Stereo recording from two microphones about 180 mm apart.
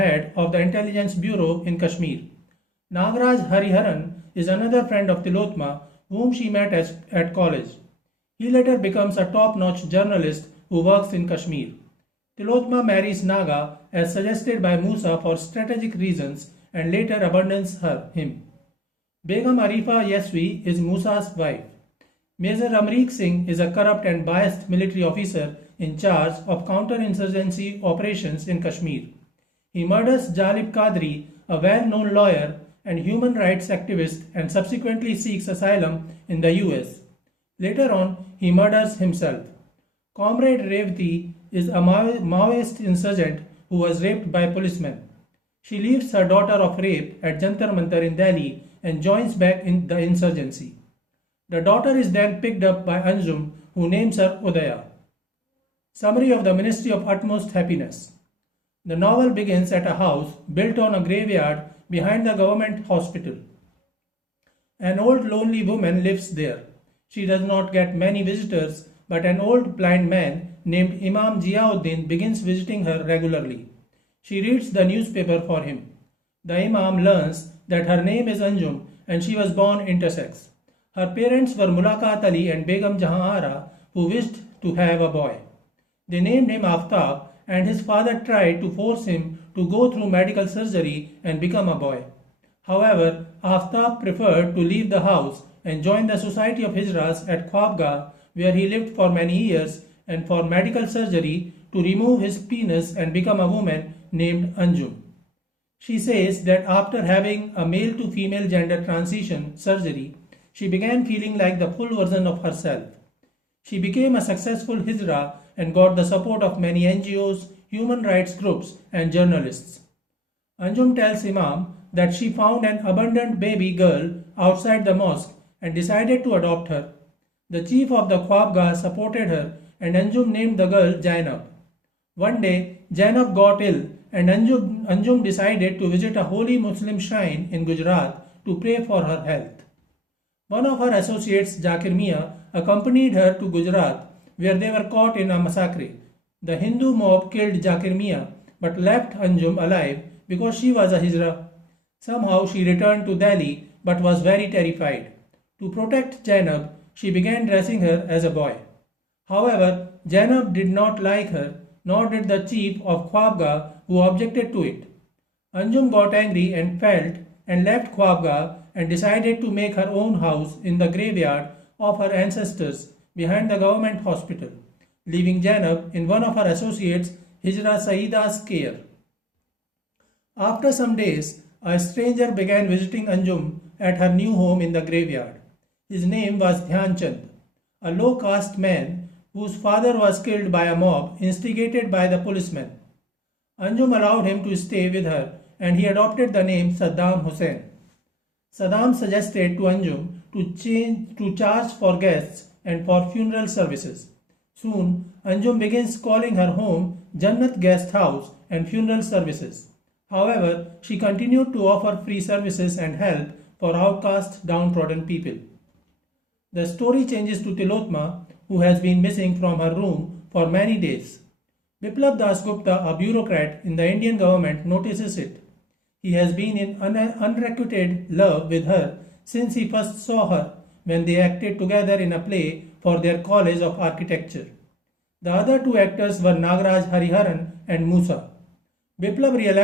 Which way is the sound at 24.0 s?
50° left (ahead or behind).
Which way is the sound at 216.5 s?
50° left (ahead or behind).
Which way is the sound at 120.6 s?
50° left (ahead or behind).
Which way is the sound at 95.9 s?
50° left (ahead or behind).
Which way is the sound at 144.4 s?
50° left (ahead or behind).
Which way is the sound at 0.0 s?
50° left (ahead or behind).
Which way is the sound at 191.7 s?
50° left (ahead or behind).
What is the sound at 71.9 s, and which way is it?
Speech, 50° left (ahead or behind).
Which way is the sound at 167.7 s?
50° left (ahead or behind).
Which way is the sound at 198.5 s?
50° left (ahead or behind).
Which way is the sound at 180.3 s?
50° left (ahead or behind).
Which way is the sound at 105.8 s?
50° left (ahead or behind).